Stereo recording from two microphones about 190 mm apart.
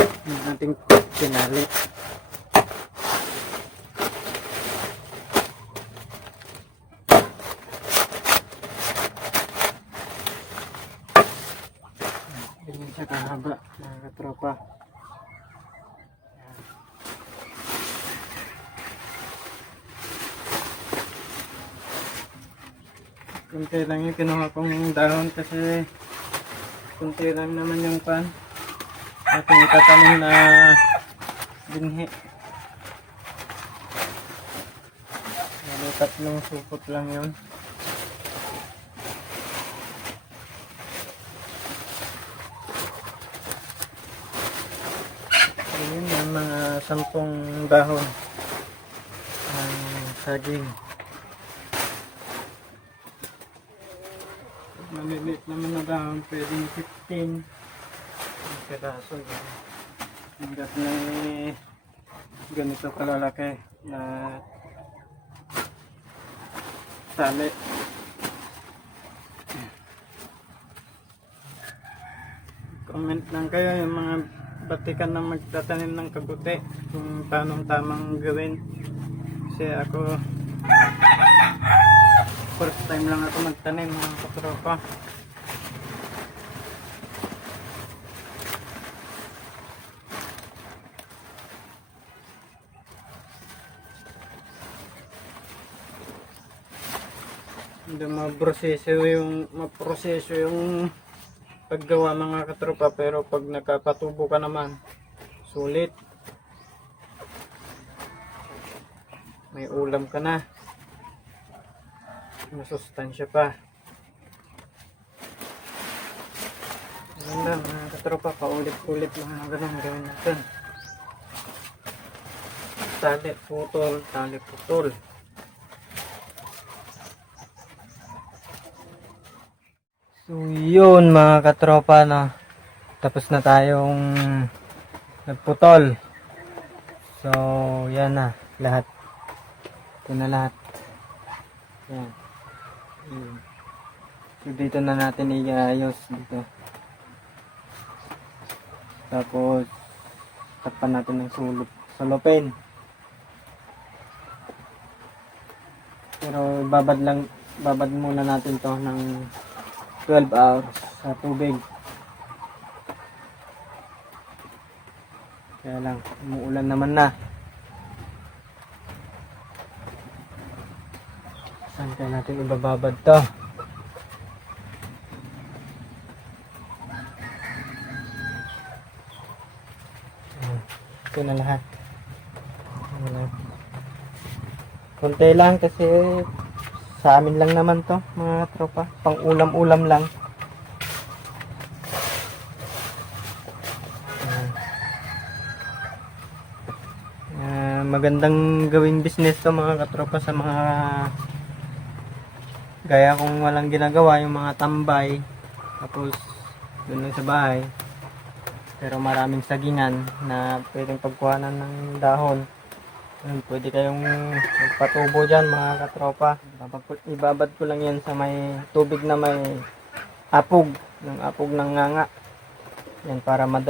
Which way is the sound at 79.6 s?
5° right (ahead or behind).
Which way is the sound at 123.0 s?
Centre (ahead or behind).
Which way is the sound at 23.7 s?
Centre (ahead or behind).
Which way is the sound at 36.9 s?
10° right (ahead or behind).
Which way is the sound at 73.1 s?
10° right (ahead or behind).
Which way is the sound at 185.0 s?
30° right (ahead or behind).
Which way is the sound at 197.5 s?
Centre (ahead or behind).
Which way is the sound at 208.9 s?
5° right (ahead or behind).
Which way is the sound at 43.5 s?
25° right (ahead or behind).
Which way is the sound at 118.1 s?
10° left (ahead or behind).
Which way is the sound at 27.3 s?
10° left (ahead or behind).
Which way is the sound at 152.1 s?
20° right (ahead or behind).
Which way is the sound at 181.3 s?
40° right (ahead or behind).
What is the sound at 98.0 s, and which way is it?
A man's voice, 5° left (ahead or behind).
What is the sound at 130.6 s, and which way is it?
Speech, 5° right (ahead or behind).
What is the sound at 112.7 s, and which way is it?
Speech, 5° left (ahead or behind).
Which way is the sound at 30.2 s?
Centre (ahead or behind).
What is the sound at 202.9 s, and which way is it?
Speech, 5° right (ahead or behind).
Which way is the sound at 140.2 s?
15° right (ahead or behind).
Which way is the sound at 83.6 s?
5° left (ahead or behind).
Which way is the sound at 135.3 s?
5° right (ahead or behind).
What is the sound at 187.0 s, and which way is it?
Speech, 25° right (ahead or behind).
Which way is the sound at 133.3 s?
5° right (ahead or behind).